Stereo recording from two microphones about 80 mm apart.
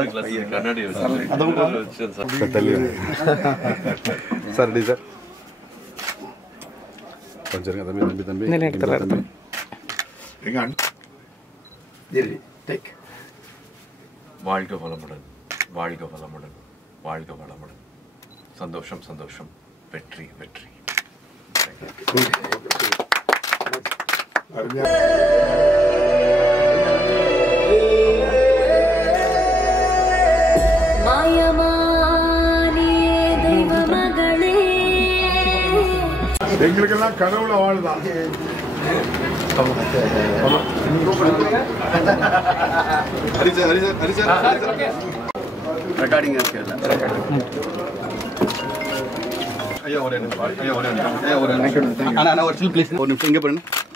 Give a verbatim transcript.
sir D sir కొంచెం కదా మీ తంబి తంబి నేను ఎక్తరా ఇంగ దిరి టేక్ வாழ்க வளமுடன் வாழ்க வளமுடன் வாழ்க வளமுடன் சந்தோஷம் சந்தோஷம் வெற்றி வெற்றி எங்களுக்கெல்லாம் கடவுள வாழ்தான் ரெக்கார்டிங் ஐயா ஒரு ஐயா ஒரு ஐயா ஒரு அண்ணா ஒரு நிமிஷம் ப்ளீஸ் ஒரு நிமிஷம் இங்கே பாருங்க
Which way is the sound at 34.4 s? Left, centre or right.
Centre.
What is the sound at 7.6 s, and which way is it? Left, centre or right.
Speech, right.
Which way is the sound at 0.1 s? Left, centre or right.
Centre.